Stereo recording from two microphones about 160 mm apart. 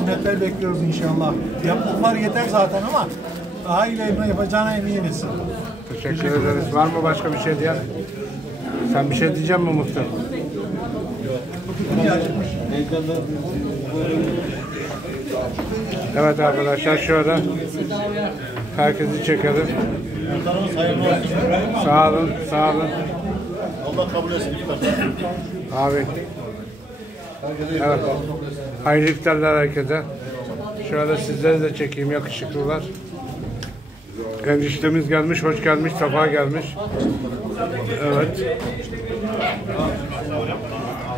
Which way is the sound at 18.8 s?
20° right (ahead or behind).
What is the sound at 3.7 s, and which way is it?
A man's voice, 15° right (ahead or behind).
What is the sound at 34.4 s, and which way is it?
A man's voice, 10° right (ahead or behind).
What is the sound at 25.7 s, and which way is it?
Speech, 20° right (ahead or behind).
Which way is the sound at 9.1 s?
20° right (ahead or behind).